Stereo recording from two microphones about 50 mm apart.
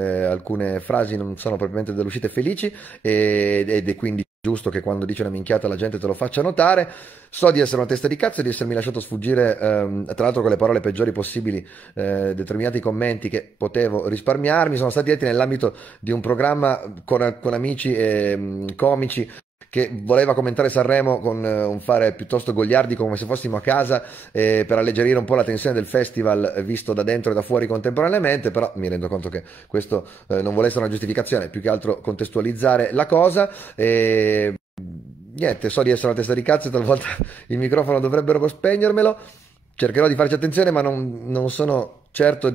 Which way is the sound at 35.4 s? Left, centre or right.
Left.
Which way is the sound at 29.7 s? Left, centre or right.
Left.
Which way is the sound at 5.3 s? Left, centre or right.
Left.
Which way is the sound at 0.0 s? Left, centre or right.
Left.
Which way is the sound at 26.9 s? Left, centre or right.
Left.